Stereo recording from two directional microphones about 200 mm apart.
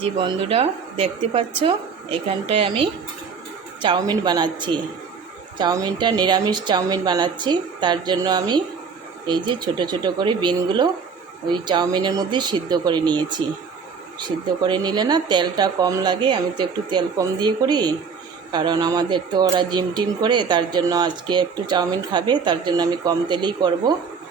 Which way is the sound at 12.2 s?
20° right (ahead or behind).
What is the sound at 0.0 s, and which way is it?
A woman's voice, 25° right (ahead or behind).